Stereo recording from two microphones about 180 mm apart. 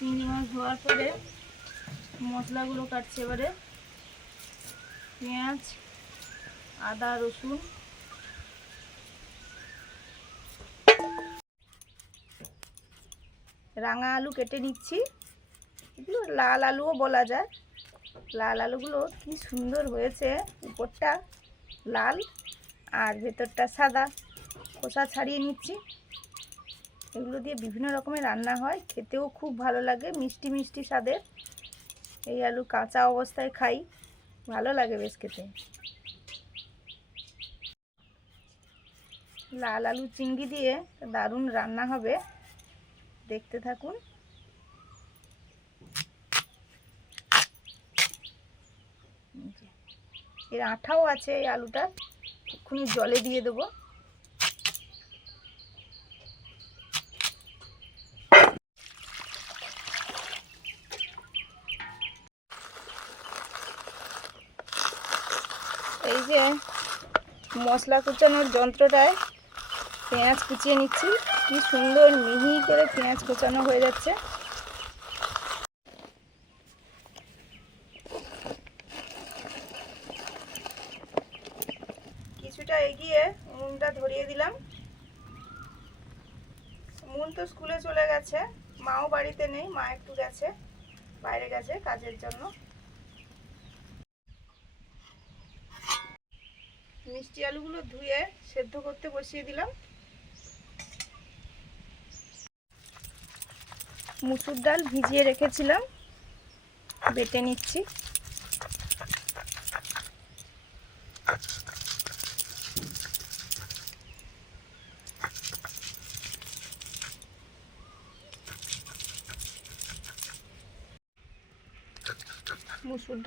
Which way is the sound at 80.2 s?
15° left (ahead or behind).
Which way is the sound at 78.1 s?
15° left (ahead or behind).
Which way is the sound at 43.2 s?
10° left (ahead or behind).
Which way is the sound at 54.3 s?
5° left (ahead or behind).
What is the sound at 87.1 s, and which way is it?
Speech, 15° left (ahead or behind).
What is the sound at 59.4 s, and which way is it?
Trickle, 5° left (ahead or behind).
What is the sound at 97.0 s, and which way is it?
Speech, 5° left (ahead or behind).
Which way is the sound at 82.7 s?
35° left (ahead or behind).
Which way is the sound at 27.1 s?
5° left (ahead or behind).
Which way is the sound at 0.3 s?
10° left (ahead or behind).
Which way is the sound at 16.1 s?
10° left (ahead or behind).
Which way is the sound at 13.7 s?
15° left (ahead or behind).